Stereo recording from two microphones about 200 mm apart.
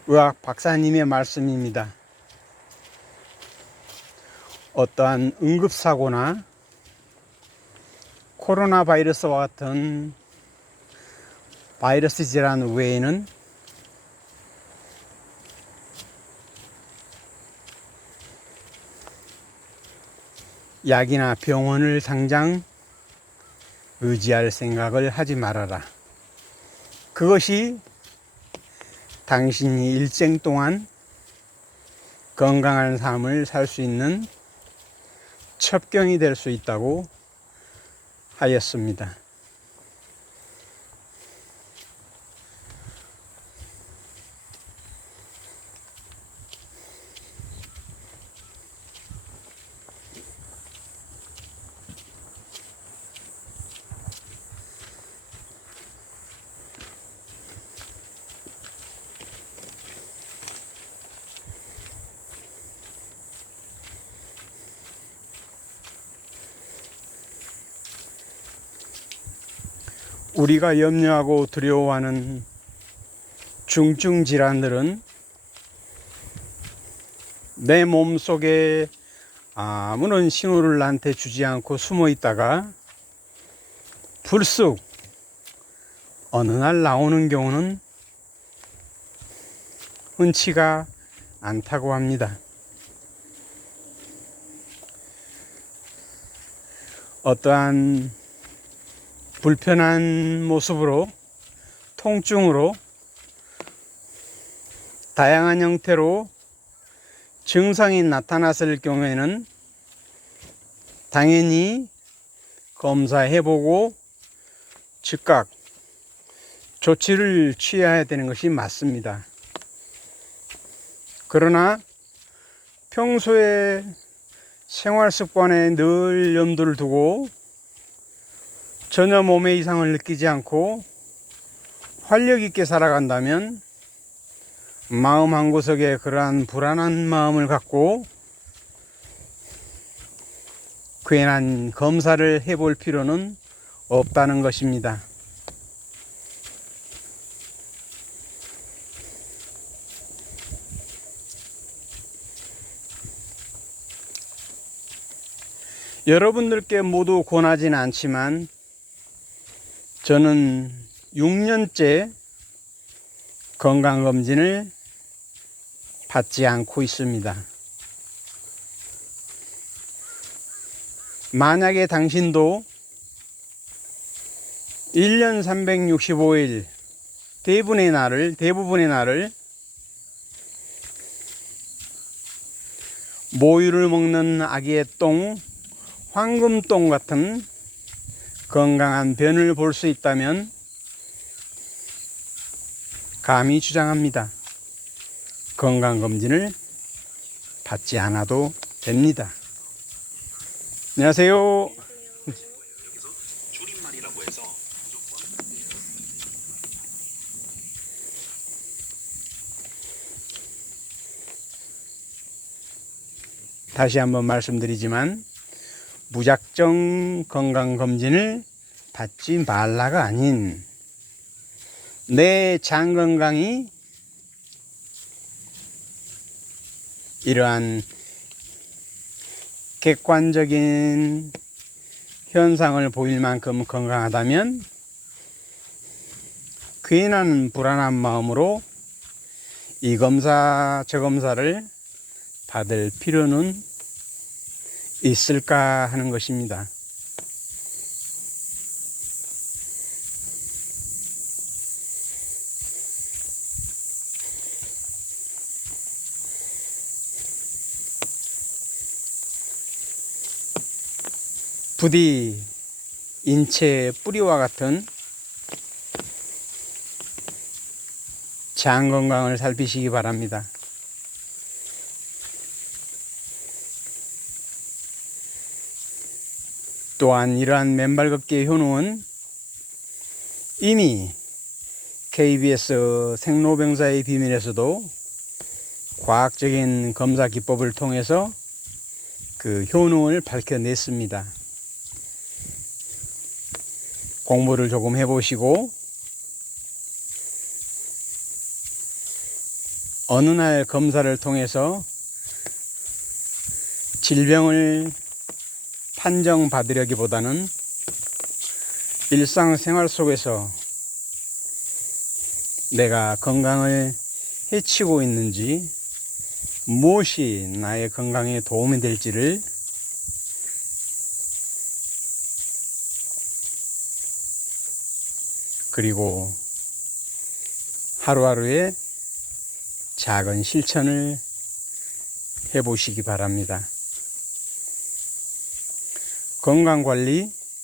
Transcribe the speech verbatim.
의학 박사님의 말씀입니다. 어떠한 응급사고나 코로나 바이러스와 같은 바이러스 질환 외에는 약이나 병원을 당장 의지할 생각을 하지 말아라. 그것이 당신이 일생 동안 건강한 삶을 살 수 있는 첩경이 될 수 있다고 하였습니다. 우리가 염려하고 두려워하는 중증 질환들은 내 몸속에 아무런 신호를 나한테 주지 않고 숨어 있다가 불쑥 어느 날 나오는 경우는 흔치가 않다고 합니다. 어떠한 불편한 모습으로, 통증으로, 다양한 형태로 증상이 나타났을 경우에는 당연히 검사해보고 즉각 조치를 취해야 되는 것이 맞습니다. 그러나 평소에 생활 습관에 늘 염두를 두고 전혀 몸의 이상을 느끼지 않고 활력 있게 살아간다면 마음 한구석에 그러한 불안한 마음을 갖고 괜한 검사를 해볼 필요는 없다는 것입니다. 여러분들께 모두 권하지는 않지만 저는 육 년째 건강검진을 받지 않고 있습니다. 만약에 당신도 일 년 삼백육십오 일 대부분의 날을, 대부분의 날을 모유를 먹는 아기의 똥, 황금똥 같은 건강한 변을 볼 수 있다면 감히 주장합니다. 건강검진을 받지 않아도 됩니다. 안녕하세요. 여기서 줄임말이라고 해서 다시 한번 말씀드리지만 무작정 건강검진을 받지 말라가 아닌 내 장 건강이 이러한 객관적인 현상을 보일 만큼 건강하다면 괜한 불안한 마음으로 이 검사 저 검사를 받을 필요는 있을까 하는 것입니다. 부디 인체의 뿌리와 같은 장 건강을 살피시기 바랍니다. 또한 이러한 맨발 걷기의 효능은 이미 케이비에스 생로병사의 비밀에서도 과학적인 검사 기법을 통해서 그 효능을 밝혀냈습니다. 공부를 조금 해보시고 어느 날 검사를 통해서 질병을 판정받으려기보다는 일상생활 속에서 내가 건강을 해치고 있는지 무엇이 나의 건강에 도움이 될지를 그리고 하루하루의 작은 실천을 해보시기 바랍니다. 건강관리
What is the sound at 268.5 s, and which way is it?
Speech, 20° left (ahead or behind).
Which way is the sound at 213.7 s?
15° left (ahead or behind).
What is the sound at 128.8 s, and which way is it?
Speech, 15° left (ahead or behind).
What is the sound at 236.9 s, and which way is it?
Speech, 20° left (ahead or behind).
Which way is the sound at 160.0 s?
20° left (ahead or behind).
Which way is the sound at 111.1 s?
20° left (ahead or behind).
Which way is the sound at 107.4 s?
15° left (ahead or behind).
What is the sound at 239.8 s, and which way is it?
Speech, 20° left (ahead or behind).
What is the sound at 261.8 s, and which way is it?
Speech, 20° left (ahead or behind).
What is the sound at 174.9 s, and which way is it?
Speech, 15° left (ahead or behind).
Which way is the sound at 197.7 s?
15° left (ahead or behind).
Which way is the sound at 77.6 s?
15° left (ahead or behind).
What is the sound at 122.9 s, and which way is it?
Speech, 15° left (ahead or behind).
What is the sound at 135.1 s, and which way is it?
Speech, 15° left (ahead or behind).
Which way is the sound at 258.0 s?
40° left (ahead or behind).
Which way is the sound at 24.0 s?
15° left (ahead or behind).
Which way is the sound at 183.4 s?
20° left (ahead or behind).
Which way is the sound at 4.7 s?
15° left (ahead or behind).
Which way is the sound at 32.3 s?
15° left (ahead or behind).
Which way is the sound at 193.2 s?
15° left (ahead or behind).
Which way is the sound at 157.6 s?
20° left (ahead or behind).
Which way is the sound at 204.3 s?
30° left (ahead or behind).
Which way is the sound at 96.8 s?
15° left (ahead or behind).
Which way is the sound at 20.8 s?
15° left (ahead or behind).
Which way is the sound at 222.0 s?
20° left (ahead or behind).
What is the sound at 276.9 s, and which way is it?
Speech, 20° left (ahead or behind).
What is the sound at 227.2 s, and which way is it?
Speech, 20° left (ahead or behind).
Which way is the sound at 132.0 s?
15° left (ahead or behind).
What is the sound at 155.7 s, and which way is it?
Speech, 20° left (ahead or behind).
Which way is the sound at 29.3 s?
15° left (ahead or behind).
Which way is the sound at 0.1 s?
15° left (ahead or behind).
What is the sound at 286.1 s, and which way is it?
Speech, 20° left (ahead or behind).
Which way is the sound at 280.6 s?
20° left (ahead or behind).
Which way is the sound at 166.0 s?
15° left (ahead or behind).